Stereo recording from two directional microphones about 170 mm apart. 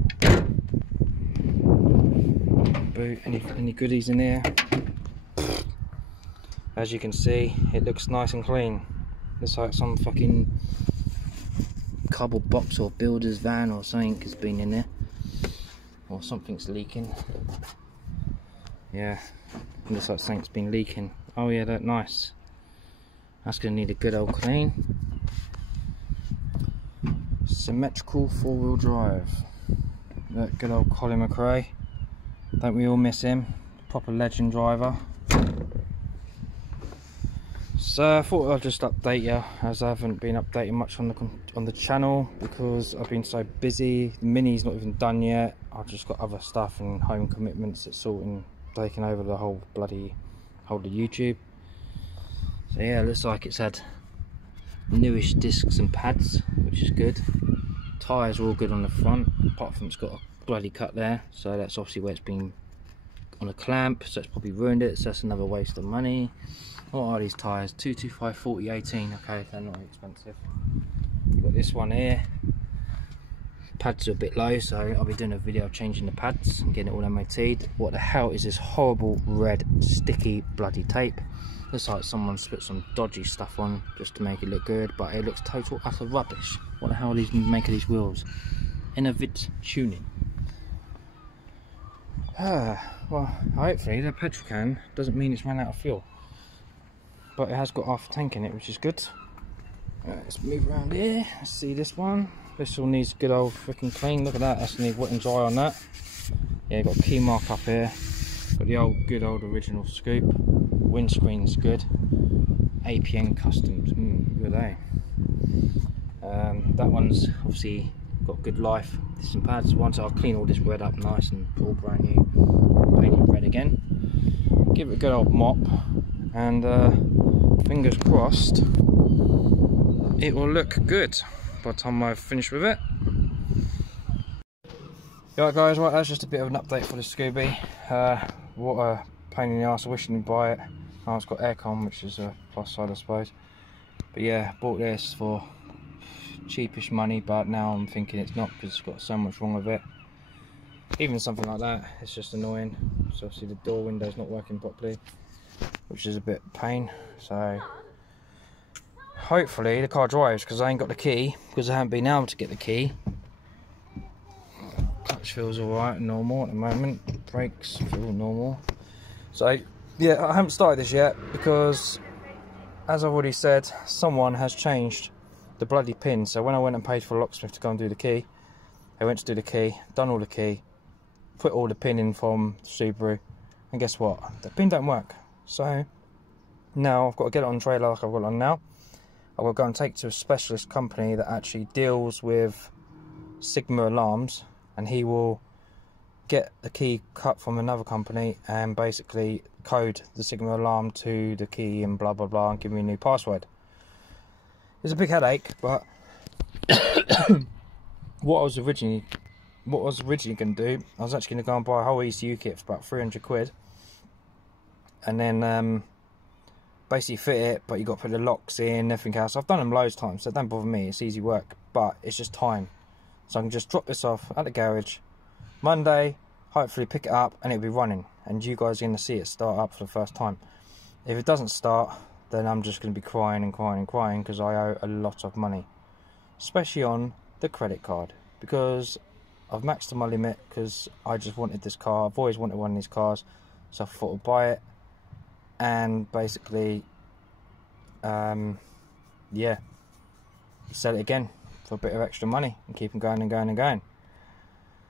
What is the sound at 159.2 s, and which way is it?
Speech, 5° right (ahead or behind).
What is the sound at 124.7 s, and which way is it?
Speech, centre (ahead or behind).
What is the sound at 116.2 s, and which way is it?
Speech, 5° right (ahead or behind).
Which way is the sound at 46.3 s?
10° right (ahead or behind).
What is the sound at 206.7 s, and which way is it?
Cough, 30° right (ahead or behind).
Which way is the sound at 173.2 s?
15° right (ahead or behind).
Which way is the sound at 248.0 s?
15° right (ahead or behind).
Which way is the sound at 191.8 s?
10° right (ahead or behind).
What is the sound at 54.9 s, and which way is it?
Speech, centre (ahead or behind).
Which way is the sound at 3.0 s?
30° right (ahead or behind).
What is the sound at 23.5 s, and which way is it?
Speech, 10° right (ahead or behind).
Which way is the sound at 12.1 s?
20° right (ahead or behind).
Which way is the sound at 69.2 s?
20° right (ahead or behind).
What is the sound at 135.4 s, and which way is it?
Speech, 15° right (ahead or behind).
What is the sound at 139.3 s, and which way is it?
Speech, 15° right (ahead or behind).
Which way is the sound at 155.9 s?
15° right (ahead or behind).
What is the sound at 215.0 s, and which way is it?
Speech, 15° right (ahead or behind).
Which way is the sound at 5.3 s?
10° right (ahead or behind).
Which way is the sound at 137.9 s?
15° right (ahead or behind).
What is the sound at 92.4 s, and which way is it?
Speech, 20° right (ahead or behind).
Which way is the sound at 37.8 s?
5° right (ahead or behind).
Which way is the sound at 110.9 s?
Centre (ahead or behind).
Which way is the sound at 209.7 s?
10° right (ahead or behind).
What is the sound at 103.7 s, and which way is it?
Rub, centre (ahead or behind).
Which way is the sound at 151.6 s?
35° right (ahead or behind).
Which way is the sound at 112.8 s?
5° right (ahead or behind).